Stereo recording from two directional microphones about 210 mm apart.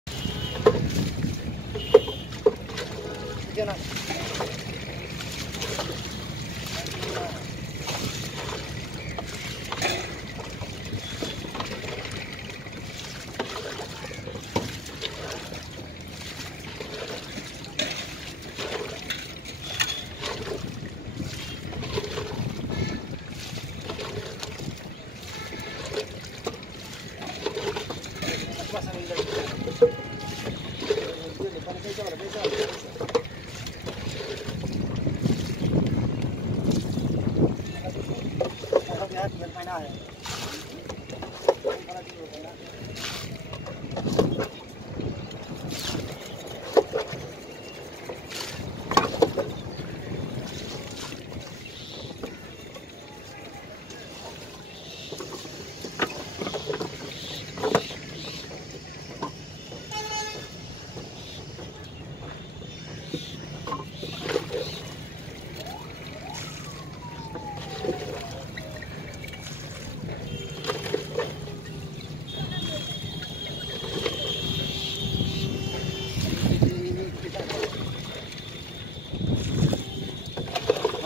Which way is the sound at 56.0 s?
15° left (ahead or behind).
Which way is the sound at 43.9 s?
15° left (ahead or behind).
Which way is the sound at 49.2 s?
15° left (ahead or behind).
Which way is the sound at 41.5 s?
15° left (ahead or behind).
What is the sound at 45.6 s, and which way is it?
Boat, centre (ahead or behind).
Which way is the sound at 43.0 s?
5° left (ahead or behind).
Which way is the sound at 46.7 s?
15° left (ahead or behind).